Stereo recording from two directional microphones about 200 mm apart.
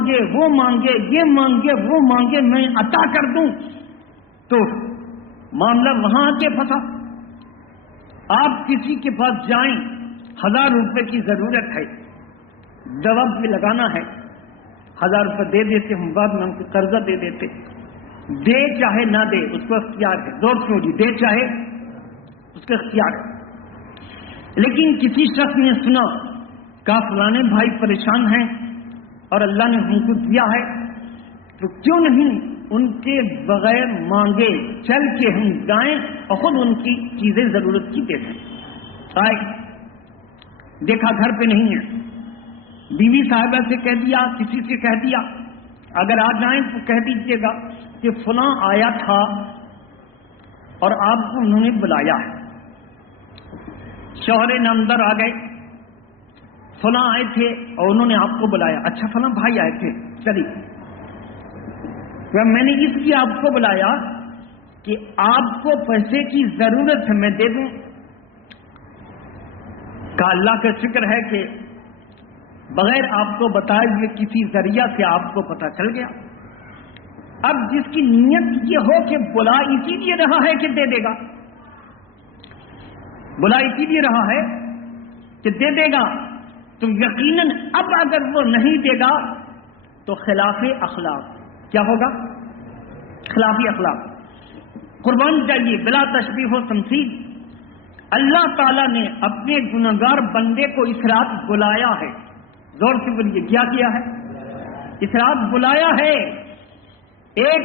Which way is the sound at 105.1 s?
50° left (ahead or behind).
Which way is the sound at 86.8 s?
50° left (ahead or behind).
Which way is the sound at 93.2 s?
45° left (ahead or behind).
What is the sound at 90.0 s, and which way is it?
A man's voice, 45° left (ahead or behind).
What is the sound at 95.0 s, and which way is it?
A man's voice, 50° left (ahead or behind).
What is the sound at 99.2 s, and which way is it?
A man's voice, 50° left (ahead or behind).